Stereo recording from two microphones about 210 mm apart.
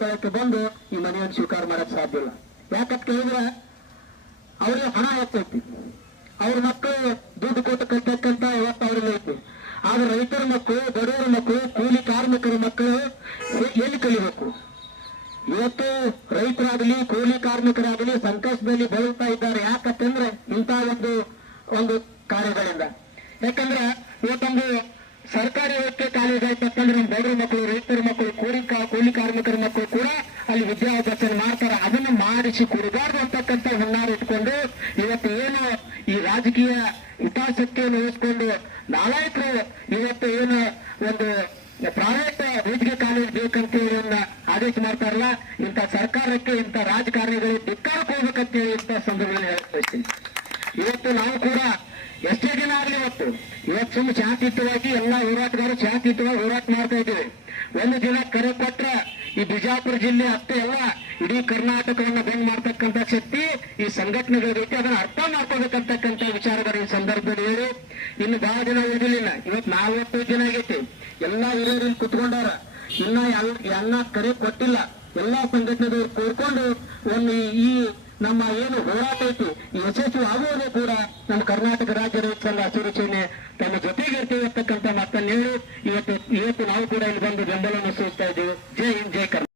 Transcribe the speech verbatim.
ಬಂದು ಈ ಮನೆಯನ್ನು ಸ್ವೀಕಾರ ಮಾಡಕ್ ಸಾಧ್ಯ ಇಲ್ಲ. ಯಾಕಂತ ಕೇಳಿದ್ರೆ ಅವ್ರಿಗೆ ಹಣ ಹೆಚ್ಚೈತಿ, ಅವ್ರ ಮಕ್ಕಳು ದುಡ್ಡು ಕೊಟ್ಟು ಕಟ್ಟಕ್ಕಂತ ಇವತ್ತು ಅವ್ರಿಗೆ ಐತಿ. ಆದ್ರೆ ರೈತರ ಮಕ್ಕಳು, ಬಡವರ ಮಕ್ಕಳು, ಕೂಲಿ ಕಾರ್ಮಿಕರ ಮಕ್ಕಳು ಎಲ್ಲಿ ಕಲಿಬೇಕು? ಇವತ್ತು ರೈತರಾಗಲಿ ಕೂಲಿ ಕಾರ್ಮಿಕರಾಗಲಿ ಸಂಕಷ್ಟದಲ್ಲಿ ಬದುಕ್ತಾ ಇದ್ದಾರೆ. ಯಾಕಂತಂದ್ರೆ ಇಂಥ ಒಂದು ಒಂದು ಕಾರ್ಯಗಳಿಂದ. ಯಾಕಂದ್ರೆ ಇವತ್ತೊಂದು ಸರ್ಕಾರಿ ವೈದ್ಯ ಕಾಲೇಜ್ ಆಯ್ತಂದ್ರೆ ನಮ್ಮ ಬಡವರ ಮಕ್ಕಳು, ರೈತರ ಮಕ್ಕಳು, ಕೂಲಿ ಕೂಲಿ ಕಾರ್ಮಿಕರ ಮಕ್ಕಳು ಕೂಡ ಅಲ್ಲಿ ವಿದ್ಯಾಭ್ಯಾಸ ಮಾಡ್ತಾರೆ. ಅದನ್ನು ಮಾಡಿಸಿ ಕೊಡಬಾರ್ದು ಅಂತಕ್ಕಂಥ ಹುನ್ನಾರ ಇಟ್ಕೊಂಡು ಇವತ್ತು ಏನು ಈ ರಾಜಕೀಯ ಹಿತಾಸಕ್ತಿಯನ್ನು ಉಳಿಸ್ಕೊಂಡು ನಾಲಾಯಕರು ಇವತ್ತು ಏನು ಒಂದು ಪ್ರೈವೇಟ್ ವೈದ್ಯಕೀಯ ಕಾಲೇಜ್ ಬೇಕಂತ ಹೇಳಿ ಆದೇಶ ಮಾಡ್ತಾರಲ್ಲ, ಇಂಥ ಸರ್ಕಾರಕ್ಕೆ ಇಂಥ ರಾಜಕಾರಣಿಗಳಿಗೆ ಧಿಕ್ಕಾರಕ್ಕೆ ಹೋಗ್ಬೇಕಂತ ಹೇಳಿ ಇಂಥ ಸಂದರ್ಭದಲ್ಲಿ ಹೇಳ್ತೀನಿ. ಇವತ್ತು ನಾವು ಕೂಡ ಎಷ್ಟೇ ದಿನ ಆಗಲಿ ಇವತ್ತು ಇವತ್ತು ಸುಮ್ಮನೆ ಶಾಂತಿಯುತವಾಗಿ ಎಲ್ಲ ಹೋರಾಟಗಾರರು ಶಾಂತಿಯುತವಾಗಿ ಹೋರಾಟ ಮಾಡ್ತಾ ಇದ್ದೀವಿ. ಒಂದು ದಿನ ಕರೆ ಕೊಟ್ರ ಈ ಬಿಜಾಪುರ ಜಿಲ್ಲೆ ಅಷ್ಟೇ ಅಲ್ಲ, ಇಡೀ ಕರ್ನಾಟಕವನ್ನ ಬಂದ್ ಮಾಡ್ತಕ್ಕಂಥ ಶಕ್ತಿ ಈ ಸಂಘಟನೆಗಳಿಗೆ ಅದನ್ನ ಅರ್ಥ ಮಾಡ್ಕೋಬೇಕಂತಕ್ಕಂಥ ವಿಚಾರಗಳು ಈ ಸಂದರ್ಭದಲ್ಲಿ ಹೇಳಿ ಇನ್ನು ಬಹಳ ದಿನ ಉಳಿದಿಲ್ಲ. ಇವತ್ತು ನಲವತ್ತೈದು ದಿನ ಆಗೈತಿ, ಎಲ್ಲಾ ಹಿರಿಯರಲ್ಲಿ ಕುತ್ಕೊಂಡಾರ, ಇನ್ನ ಎಲ್ಲ ಕರೆ ಕೊಟ್ಟಿಲ್ಲ. ಎಲ್ಲಾ ಸಂಘಟನೆಗಳು ಕೋರ್ಕೊಂಡು ಒಂದು ಈ ನಮ್ಮ ಏನು ಹೋರಾಟ ಐತಿ ಯಶಸ್ವಿ ಆಗುವುದೇ ಕೂಡ ನಮ್ಮ ಕರ್ನಾಟಕ ರಾಜ್ಯ ರೈತ ಸಂಘ ಹಸಿರು ಸೇನೆ ತಮ್ಮ ಜೊತೆಗೆ ಇರ್ತೀವಿ ಅಂತಕ್ಕಂಥ ಮಾತನ್ನು ಹೇಳಿ ಇವತ್ತು ಇವತ್ತು ನಾವು ಕೂಡ ಇಲ್ಲಿ ಬಂದು ಬೆಂಬಲವನ್ನು ಸೂಚಿಸ್ತಾ ಇದ್ದೀವಿ. ಜೈ ಹಿಂದ್, ಜೈ ಕರ್ನಾಟಕ.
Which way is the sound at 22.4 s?
60° left (ahead or behind).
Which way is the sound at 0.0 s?
60° left (ahead or behind).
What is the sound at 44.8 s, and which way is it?
A man's voice, 60° left (ahead or behind).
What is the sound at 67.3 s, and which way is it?
Speech, 55° left (ahead or behind).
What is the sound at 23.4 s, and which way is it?
A man's voice, 60° left (ahead or behind).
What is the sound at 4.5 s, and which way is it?
Speech, 60° left (ahead or behind).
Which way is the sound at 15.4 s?
60° left (ahead or behind).